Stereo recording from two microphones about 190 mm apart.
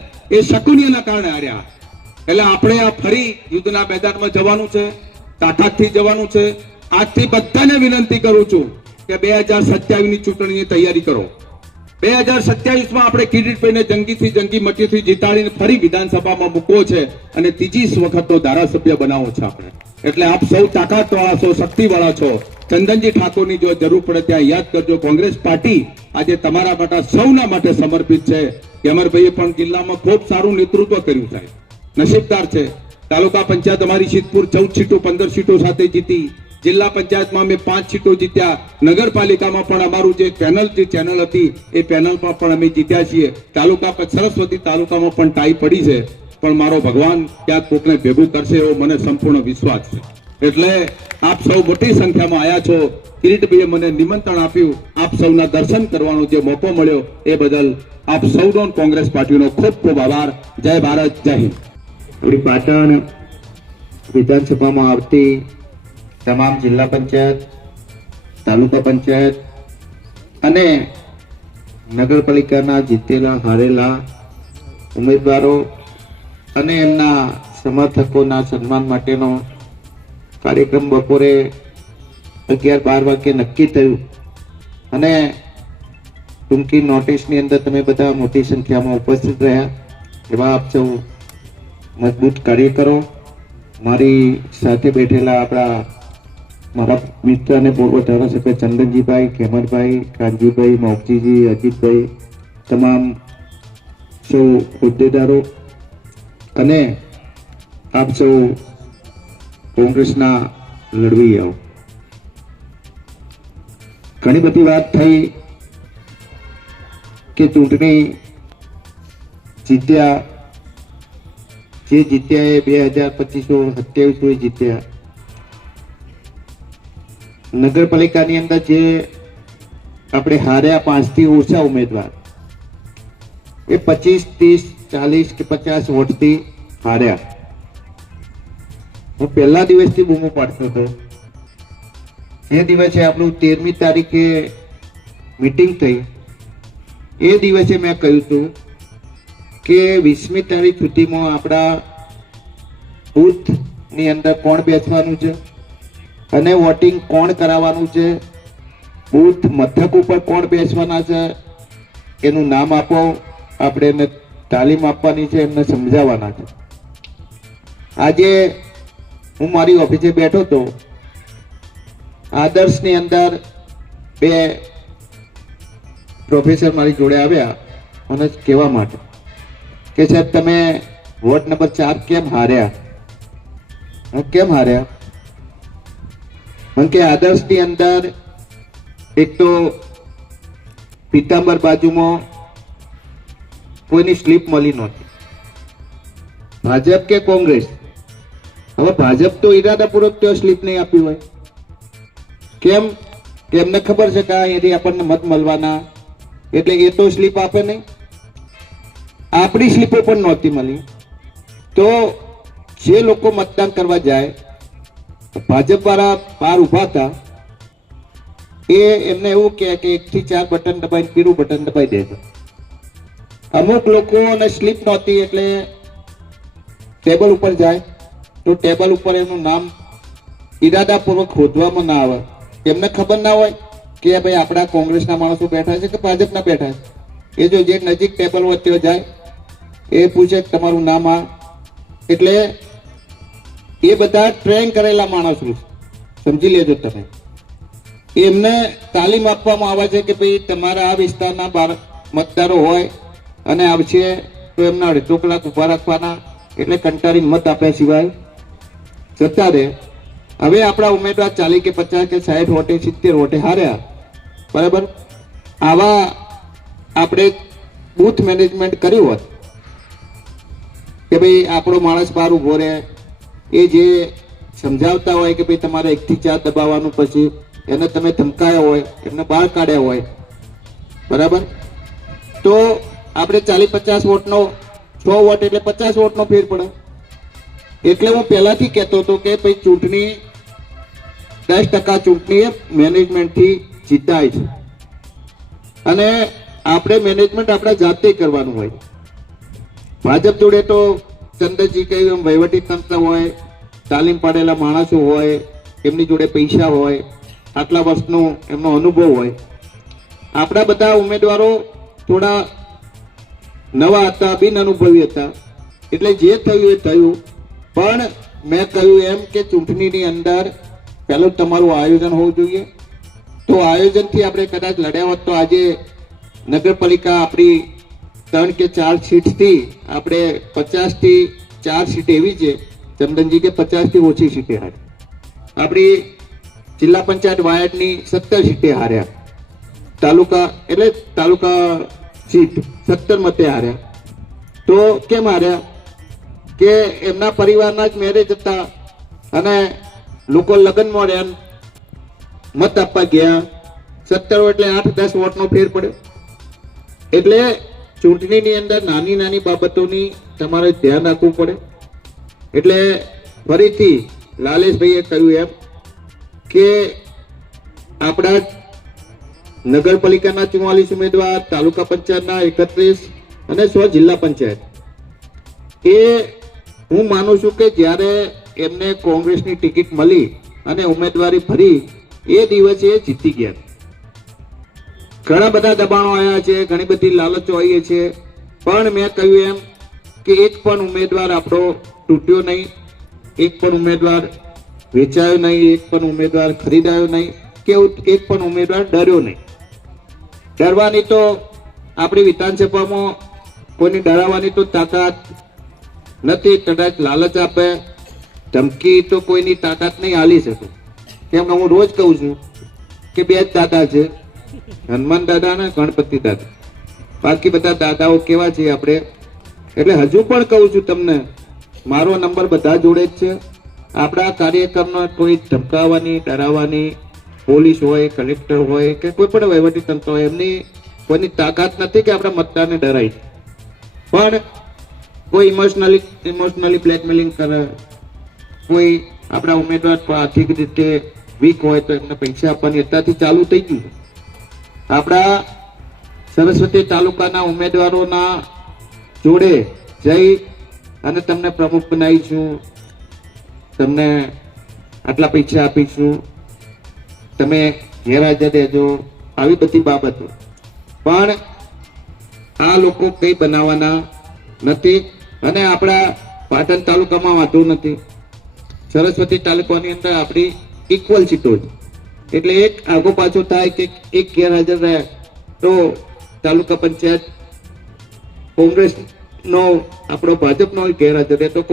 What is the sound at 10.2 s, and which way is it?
Speech, 60° right (ahead or behind).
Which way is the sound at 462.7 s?
55° right (ahead or behind).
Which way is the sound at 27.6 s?
55° right (ahead or behind).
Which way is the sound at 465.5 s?
50° right (ahead or behind).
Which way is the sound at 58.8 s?
55° right (ahead or behind).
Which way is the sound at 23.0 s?
60° right (ahead or behind).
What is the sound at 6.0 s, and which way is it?
Speech, 50° right (ahead or behind).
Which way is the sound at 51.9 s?
60° right (ahead or behind).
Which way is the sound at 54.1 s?
55° right (ahead or behind).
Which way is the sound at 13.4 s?
55° right (ahead or behind).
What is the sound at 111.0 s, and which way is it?
Speech, 55° right (ahead or behind).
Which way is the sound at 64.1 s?
55° right (ahead or behind).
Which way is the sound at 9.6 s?
55° right (ahead or behind).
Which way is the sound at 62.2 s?
50° right (ahead or behind).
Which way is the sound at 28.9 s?
60° right (ahead or behind).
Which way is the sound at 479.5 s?
45° right (ahead or behind).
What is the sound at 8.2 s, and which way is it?
Speech, 55° right (ahead or behind).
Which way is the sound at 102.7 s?
50° right (ahead or behind).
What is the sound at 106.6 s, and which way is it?
Speech, 50° right (ahead or behind).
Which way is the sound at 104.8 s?
50° right (ahead or behind).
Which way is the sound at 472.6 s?
55° right (ahead or behind).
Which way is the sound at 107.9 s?
60° right (ahead or behind).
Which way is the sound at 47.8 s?
60° right (ahead or behind).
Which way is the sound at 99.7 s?
55° right (ahead or behind).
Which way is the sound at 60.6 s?
35° right (ahead or behind).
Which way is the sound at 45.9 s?
60° right (ahead or behind).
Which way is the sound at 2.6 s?
55° right (ahead or behind).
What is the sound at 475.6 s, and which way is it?
Speech, 55° right (ahead or behind).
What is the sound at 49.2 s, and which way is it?
Speech, 90° right.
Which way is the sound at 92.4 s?
55° right (ahead or behind).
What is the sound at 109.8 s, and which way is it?
Speech, 90° right.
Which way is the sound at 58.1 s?
40° right (ahead or behind).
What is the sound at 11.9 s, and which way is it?
A man's voice, 90° right.